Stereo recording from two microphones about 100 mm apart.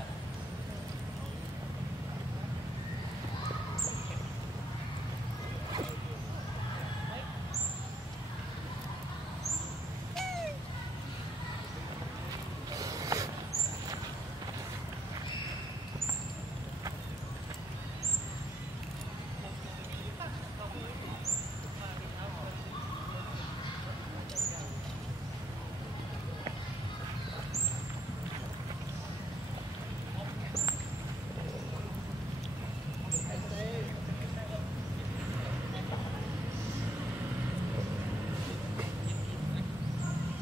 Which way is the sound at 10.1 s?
5° left (ahead or behind).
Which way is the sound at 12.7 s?
35° right (ahead or behind).